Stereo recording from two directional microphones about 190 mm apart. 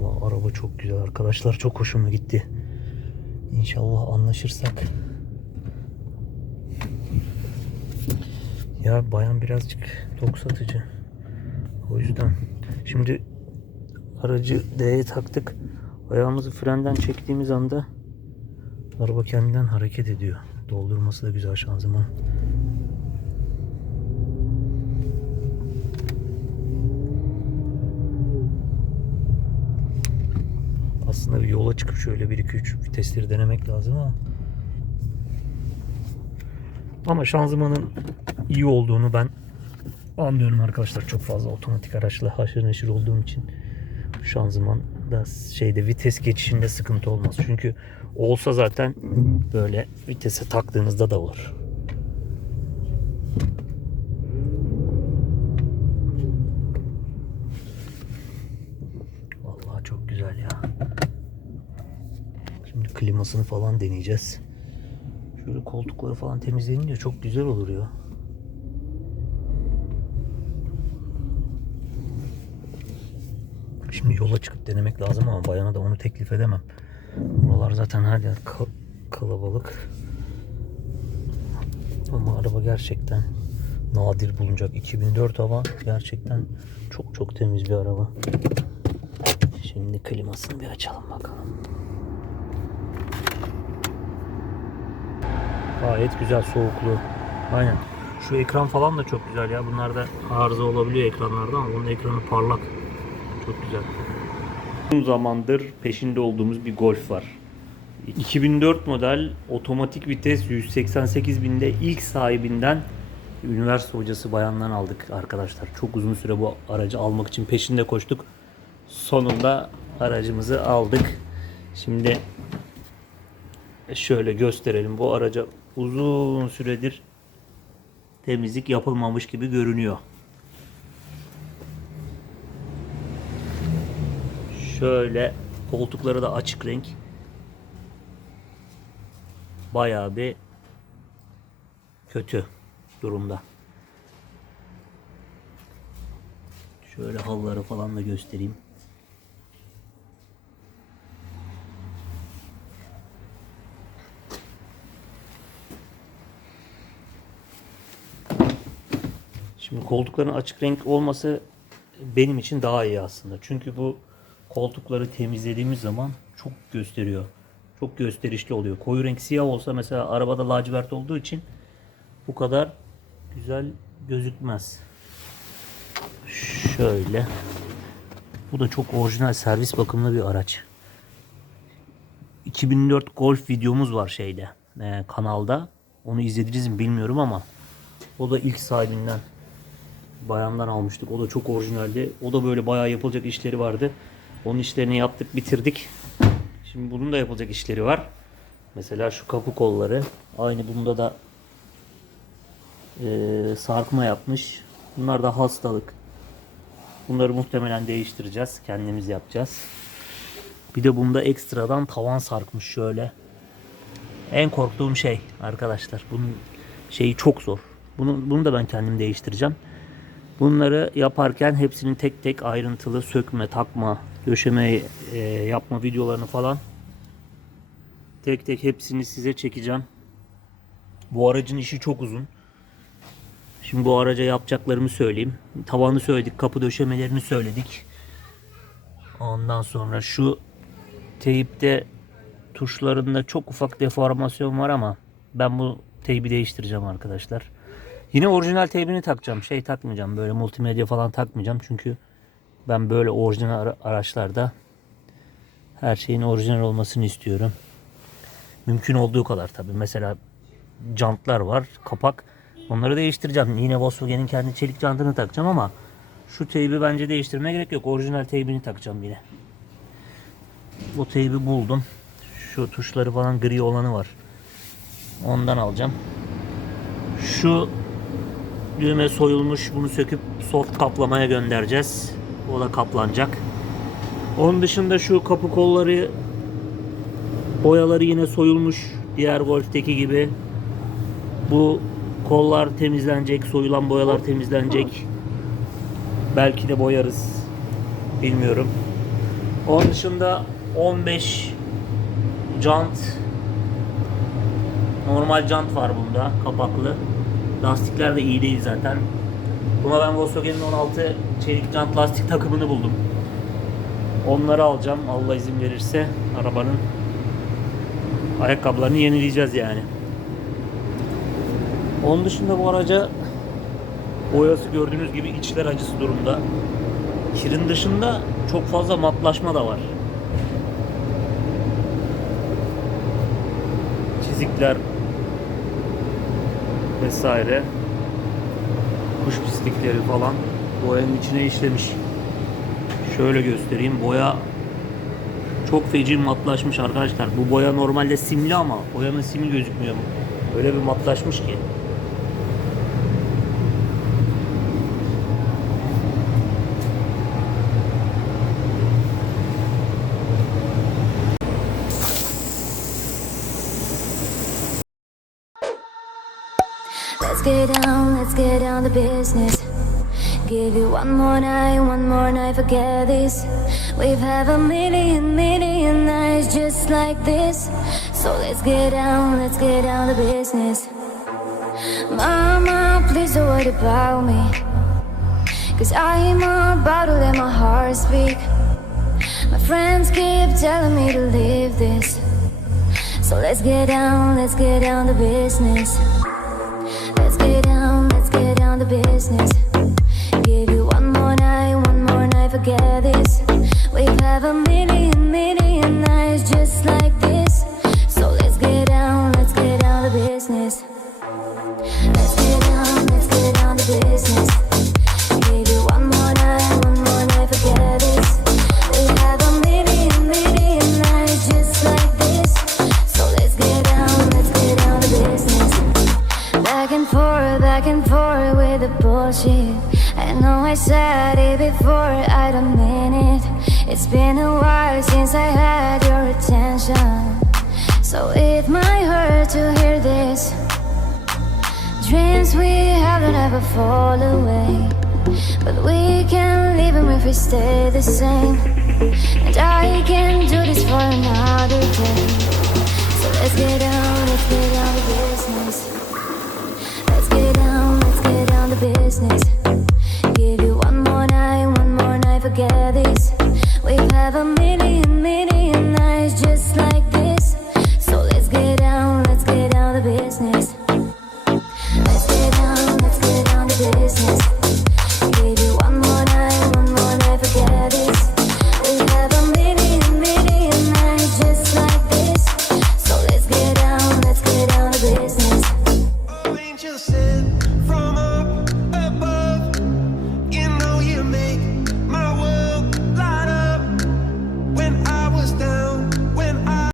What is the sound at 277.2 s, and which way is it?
Speech, centre (ahead or behind).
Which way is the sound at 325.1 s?
Centre (ahead or behind).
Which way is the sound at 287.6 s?
10° left (ahead or behind).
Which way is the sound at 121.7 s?
30° left (ahead or behind).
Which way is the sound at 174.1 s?
20° right (ahead or behind).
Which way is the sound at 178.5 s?
5° left (ahead or behind).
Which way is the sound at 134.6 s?
5° right (ahead or behind).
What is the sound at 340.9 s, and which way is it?
Speech, 15° left (ahead or behind).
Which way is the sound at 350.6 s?
15° left (ahead or behind).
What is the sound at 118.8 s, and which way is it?
Speech, 35° left (ahead or behind).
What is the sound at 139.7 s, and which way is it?
Speech, centre (ahead or behind).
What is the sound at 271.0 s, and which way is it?
Speech, 20° left (ahead or behind).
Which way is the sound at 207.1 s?
15° right (ahead or behind).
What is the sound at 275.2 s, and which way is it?
Speech, 30° left (ahead or behind).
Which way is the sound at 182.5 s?
15° left (ahead or behind).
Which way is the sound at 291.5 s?
10° left (ahead or behind).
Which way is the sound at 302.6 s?
5° left (ahead or behind).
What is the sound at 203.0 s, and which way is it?
Speech, 20° right (ahead or behind).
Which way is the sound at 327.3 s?
10° left (ahead or behind).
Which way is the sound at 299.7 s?
15° left (ahead or behind).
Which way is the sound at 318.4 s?
5° left (ahead or behind).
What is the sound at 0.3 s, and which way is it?
Speech, centre (ahead or behind).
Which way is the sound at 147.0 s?
Centre (ahead or behind).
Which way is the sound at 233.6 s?
5° left (ahead or behind).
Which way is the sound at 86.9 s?
5° left (ahead or behind).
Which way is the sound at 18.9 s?
15° left (ahead or behind).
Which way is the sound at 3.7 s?
35° left (ahead or behind).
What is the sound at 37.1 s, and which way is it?
Speech, 15° right (ahead or behind).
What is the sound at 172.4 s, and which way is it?
Speech, 10° right (ahead or behind).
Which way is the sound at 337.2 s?
10° left (ahead or behind).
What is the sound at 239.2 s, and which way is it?
Speech, 10° left (ahead or behind).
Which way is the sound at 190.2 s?
20° right (ahead or behind).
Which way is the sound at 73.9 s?
10° right (ahead or behind).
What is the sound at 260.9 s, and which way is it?
Speech, 10° left (ahead or behind).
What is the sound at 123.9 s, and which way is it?
Speech, 5° right (ahead or behind).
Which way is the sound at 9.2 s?
10° right (ahead or behind).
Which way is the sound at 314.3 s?
5° left (ahead or behind).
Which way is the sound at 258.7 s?
15° left (ahead or behind).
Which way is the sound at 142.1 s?
5° right (ahead or behind).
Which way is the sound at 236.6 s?
Centre (ahead or behind).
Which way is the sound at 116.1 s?
25° left (ahead or behind).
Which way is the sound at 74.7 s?
25° right (ahead or behind).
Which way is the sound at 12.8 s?
10° left (ahead or behind).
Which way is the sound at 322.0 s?
30° left (ahead or behind).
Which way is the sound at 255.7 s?
20° left (ahead or behind).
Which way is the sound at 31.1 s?
25° left (ahead or behind).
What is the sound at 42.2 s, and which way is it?
Speech, 25° right (ahead or behind).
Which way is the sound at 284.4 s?
10° left (ahead or behind).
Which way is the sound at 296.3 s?
10° left (ahead or behind).